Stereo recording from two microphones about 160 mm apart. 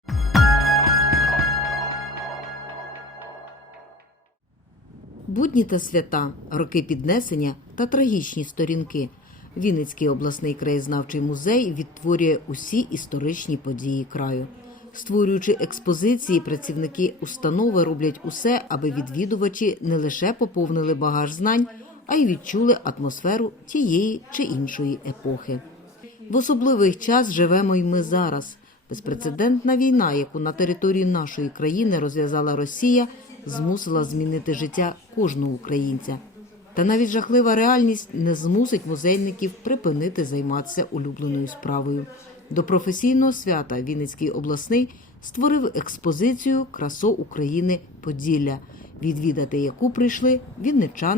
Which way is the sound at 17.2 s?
55° left (ahead or behind).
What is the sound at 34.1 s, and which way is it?
A man's voice, 55° left (ahead or behind).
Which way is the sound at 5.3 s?
55° left (ahead or behind).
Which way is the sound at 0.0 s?
Centre (ahead or behind).